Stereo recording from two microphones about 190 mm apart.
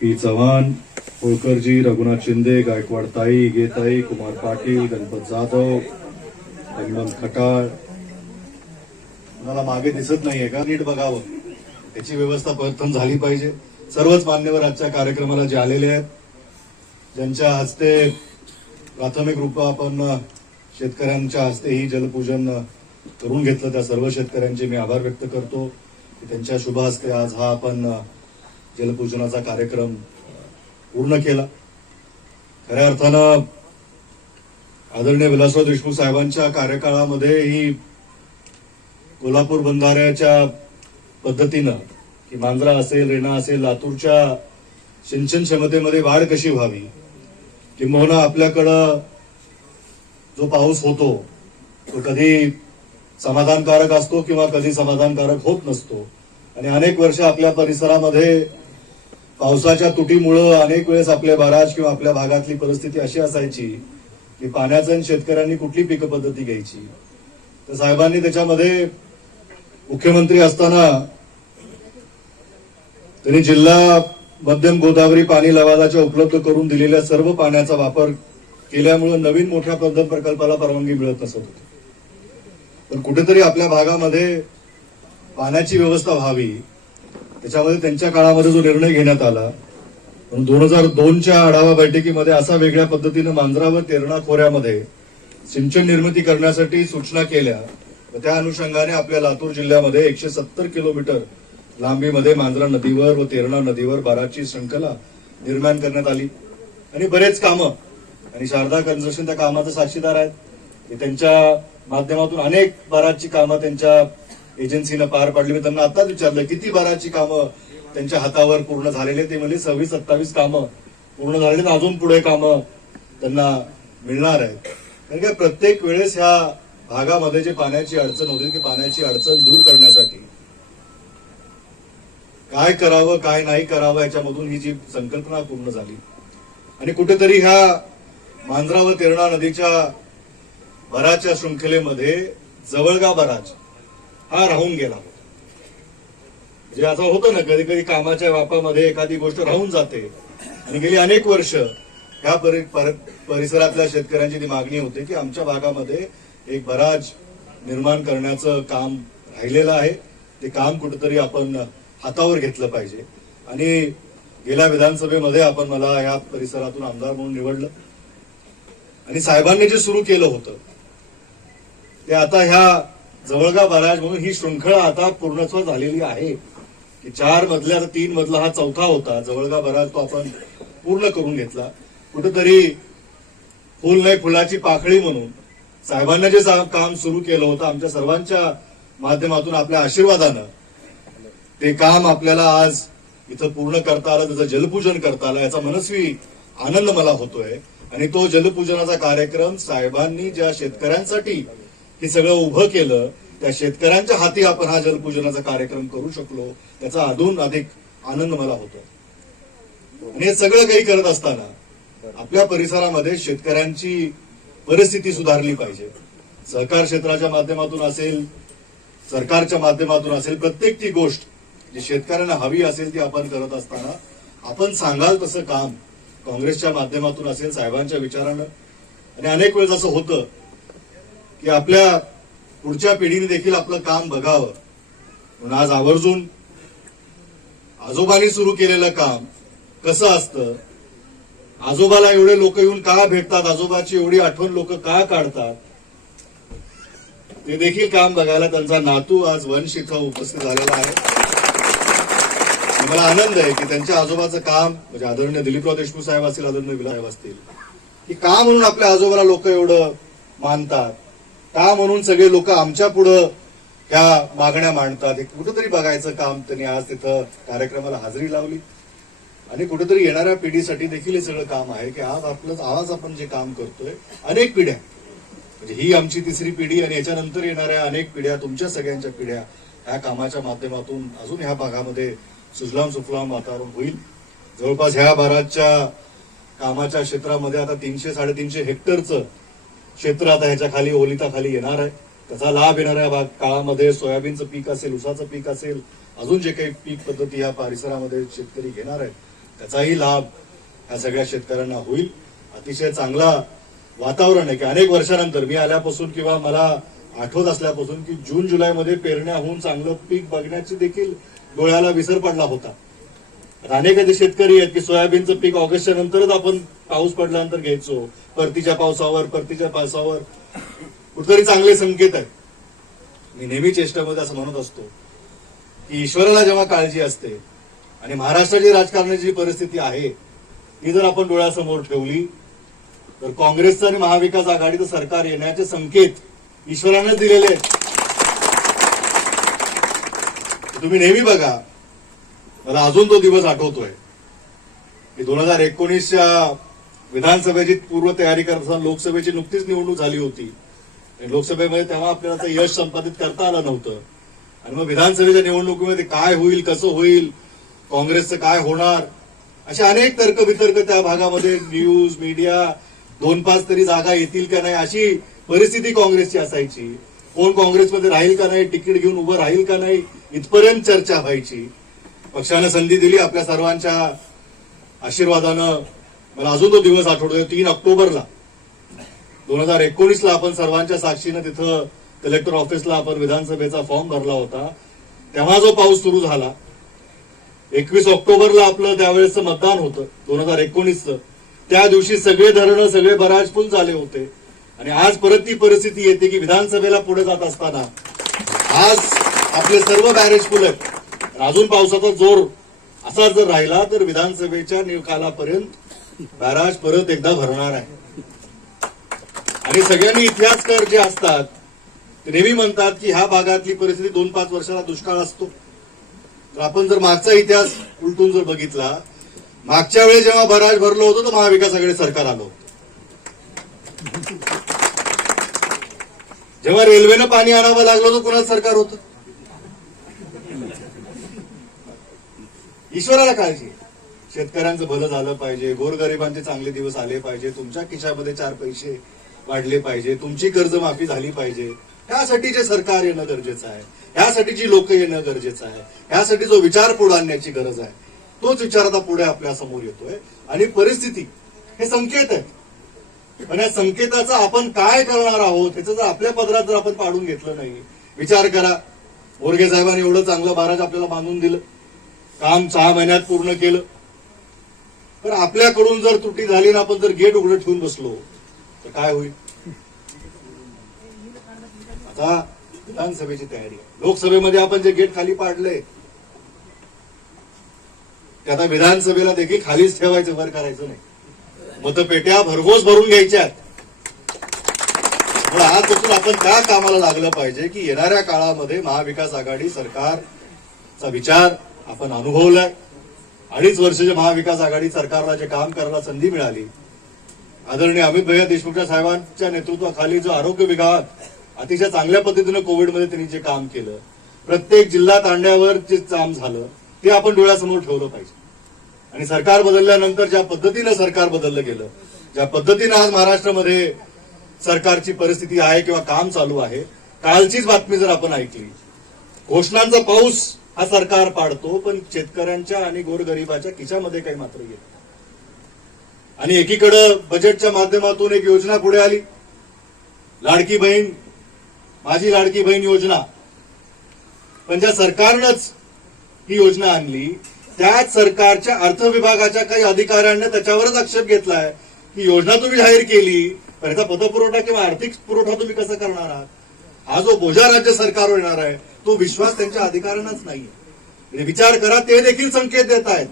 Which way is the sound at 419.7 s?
50° left (ahead or behind).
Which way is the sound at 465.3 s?
50° left (ahead or behind).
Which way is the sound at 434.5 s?
50° left (ahead or behind).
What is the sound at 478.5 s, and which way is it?
A man's voice, 50° left (ahead or behind).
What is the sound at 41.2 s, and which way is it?
A man's voice, 50° left (ahead or behind).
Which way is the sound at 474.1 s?
55° left (ahead or behind).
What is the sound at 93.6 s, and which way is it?
A man's voice, 50° left (ahead or behind).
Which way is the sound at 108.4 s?
50° left (ahead or behind).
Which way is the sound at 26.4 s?
50° left (ahead or behind).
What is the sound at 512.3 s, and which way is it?
A man's voice, 50° left (ahead or behind).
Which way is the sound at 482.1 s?
45° left (ahead or behind).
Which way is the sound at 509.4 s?
55° left (ahead or behind).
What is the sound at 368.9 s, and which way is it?
A man's voice, 55° left (ahead or behind).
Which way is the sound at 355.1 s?
55° left (ahead or behind).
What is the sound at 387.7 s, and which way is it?
A man's voice, 50° left (ahead or behind).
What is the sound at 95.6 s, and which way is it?
A man's voice, 50° left (ahead or behind).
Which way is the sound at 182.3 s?
50° left (ahead or behind).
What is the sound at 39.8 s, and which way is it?
A man's voice, 50° left (ahead or behind).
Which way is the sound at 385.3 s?
50° left (ahead or behind).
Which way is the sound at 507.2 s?
55° left (ahead or behind).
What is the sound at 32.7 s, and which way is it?
A man's voice, 50° left (ahead or behind).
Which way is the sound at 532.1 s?
55° left (ahead or behind).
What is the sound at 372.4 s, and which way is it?
A man's voice, 50° left (ahead or behind).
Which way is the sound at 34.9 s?
50° left (ahead or behind).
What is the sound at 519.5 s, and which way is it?
A man's voice, 55° left (ahead or behind).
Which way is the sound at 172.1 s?
50° left (ahead or behind).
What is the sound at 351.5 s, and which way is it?
A man's voice, 55° left (ahead or behind).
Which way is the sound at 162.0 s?
50° left (ahead or behind).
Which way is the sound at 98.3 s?
50° left (ahead or behind).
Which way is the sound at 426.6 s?
55° left (ahead or behind).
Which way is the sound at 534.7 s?
55° left (ahead or behind).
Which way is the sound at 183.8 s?
50° left (ahead or behind).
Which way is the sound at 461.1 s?
55° left (ahead or behind).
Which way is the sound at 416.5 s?
50° left (ahead or behind).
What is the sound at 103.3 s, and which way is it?
A man's voice, 50° left (ahead or behind).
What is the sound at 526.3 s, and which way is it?
A man's voice, 50° left (ahead or behind).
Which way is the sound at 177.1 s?
50° left (ahead or behind).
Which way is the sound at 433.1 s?
50° left (ahead or behind).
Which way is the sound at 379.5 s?
55° left (ahead or behind).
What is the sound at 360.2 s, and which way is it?
A man's voice, 50° left (ahead or behind).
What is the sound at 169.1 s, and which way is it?
A man's voice, 50° left (ahead or behind).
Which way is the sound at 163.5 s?
50° left (ahead or behind).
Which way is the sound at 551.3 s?
50° left (ahead or behind).